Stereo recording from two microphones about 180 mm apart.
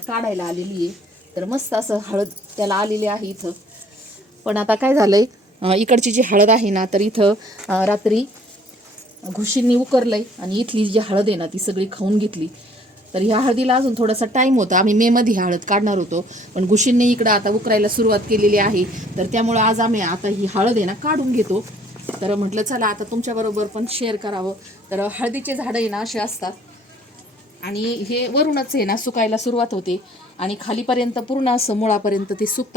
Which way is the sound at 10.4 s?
25° right (ahead or behind).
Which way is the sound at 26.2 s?
20° left (ahead or behind).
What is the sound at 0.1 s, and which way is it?
A woman's voice, 10° right (ahead or behind).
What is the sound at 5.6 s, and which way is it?
A woman's voice, 35° right (ahead or behind).